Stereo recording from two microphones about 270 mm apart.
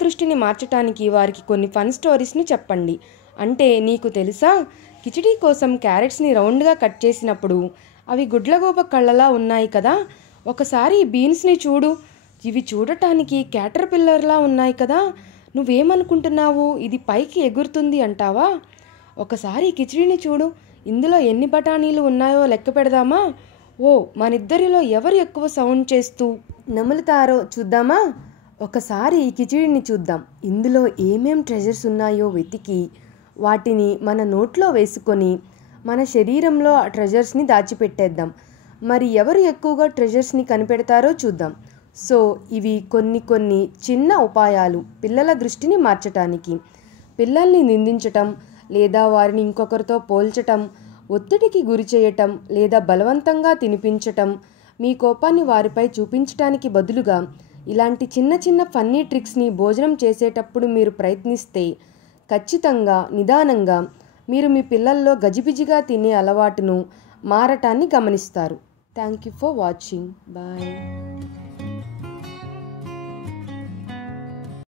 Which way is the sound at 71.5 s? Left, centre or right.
Centre.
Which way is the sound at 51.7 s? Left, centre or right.
Left.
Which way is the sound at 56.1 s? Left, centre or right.
Left.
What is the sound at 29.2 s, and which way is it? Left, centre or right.
A woman's voice, left.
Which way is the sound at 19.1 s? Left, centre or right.
Left.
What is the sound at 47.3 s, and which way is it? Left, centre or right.
A woman's voice, left.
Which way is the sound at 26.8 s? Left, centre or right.
Centre.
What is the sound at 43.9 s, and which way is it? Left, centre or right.
A woman's voice, left.